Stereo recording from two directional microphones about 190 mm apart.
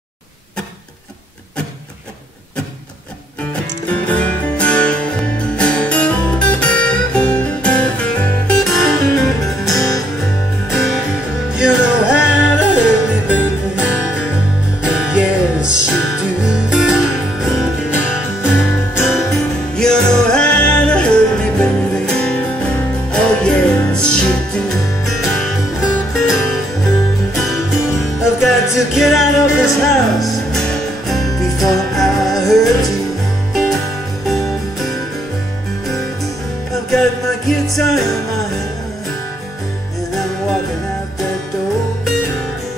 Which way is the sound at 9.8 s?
20° left (ahead or behind).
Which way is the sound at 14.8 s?
5° right (ahead or behind).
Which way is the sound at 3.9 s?
10° left (ahead or behind).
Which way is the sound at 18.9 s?
Centre (ahead or behind).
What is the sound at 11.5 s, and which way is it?
Music, 5° right (ahead or behind).